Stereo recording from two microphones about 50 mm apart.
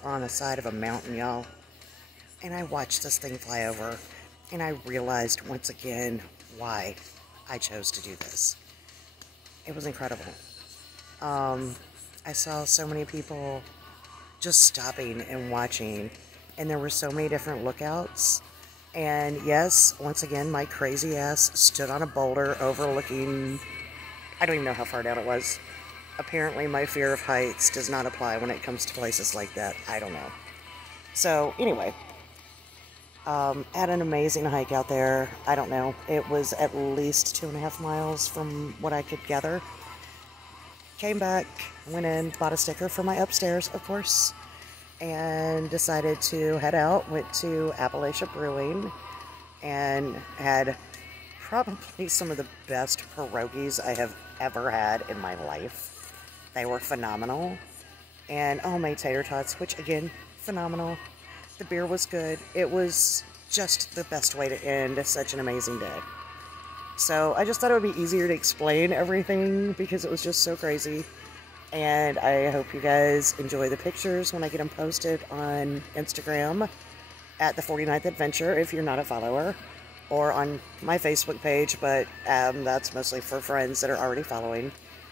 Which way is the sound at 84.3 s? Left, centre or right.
Right.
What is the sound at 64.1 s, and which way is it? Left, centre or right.
Speech, right.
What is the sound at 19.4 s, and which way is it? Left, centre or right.
Speech, right.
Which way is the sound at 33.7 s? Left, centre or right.
Right.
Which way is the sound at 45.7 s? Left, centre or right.
Right.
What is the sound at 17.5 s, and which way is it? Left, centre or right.
Speech, centre.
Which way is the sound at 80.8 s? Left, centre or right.
Right.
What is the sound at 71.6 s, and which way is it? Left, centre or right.
Speech, right.